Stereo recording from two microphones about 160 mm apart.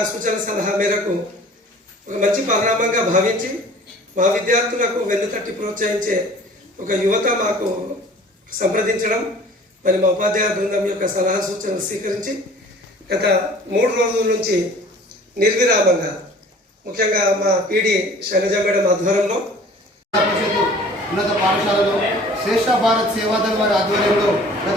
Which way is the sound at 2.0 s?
55° right (ahead or behind).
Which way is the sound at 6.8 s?
55° right (ahead or behind).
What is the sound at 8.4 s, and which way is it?
A man's voice, 55° right (ahead or behind).